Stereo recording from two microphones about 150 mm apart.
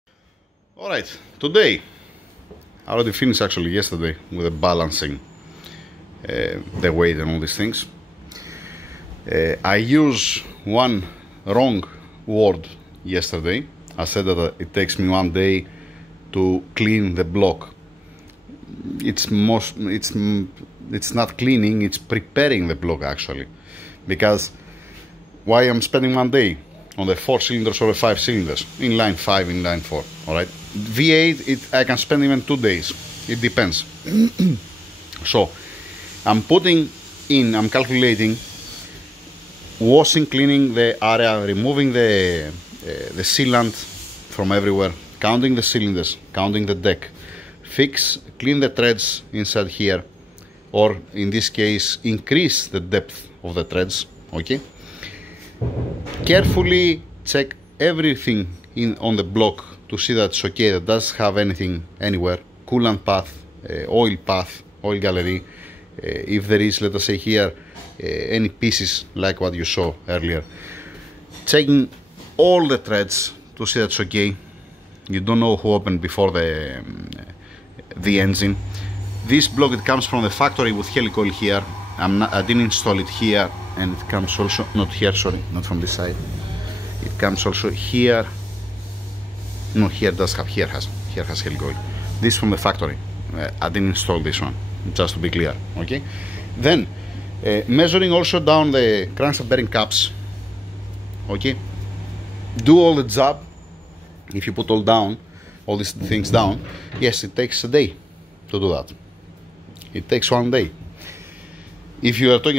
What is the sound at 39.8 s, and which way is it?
Speech, 20° right (ahead or behind).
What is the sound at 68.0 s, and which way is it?
Speech, 5° right (ahead or behind).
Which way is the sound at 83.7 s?
20° right (ahead or behind).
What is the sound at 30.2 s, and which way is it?
Speech, 10° right (ahead or behind).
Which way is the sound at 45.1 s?
10° right (ahead or behind).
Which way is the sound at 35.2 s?
10° right (ahead or behind).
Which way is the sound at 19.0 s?
10° right (ahead or behind).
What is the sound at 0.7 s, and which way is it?
A man's voice, 5° right (ahead or behind).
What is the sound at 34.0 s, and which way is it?
Speech, 25° right (ahead or behind).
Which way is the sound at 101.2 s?
5° right (ahead or behind).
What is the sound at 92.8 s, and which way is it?
Speech, centre (ahead or behind).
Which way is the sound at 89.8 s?
5° right (ahead or behind).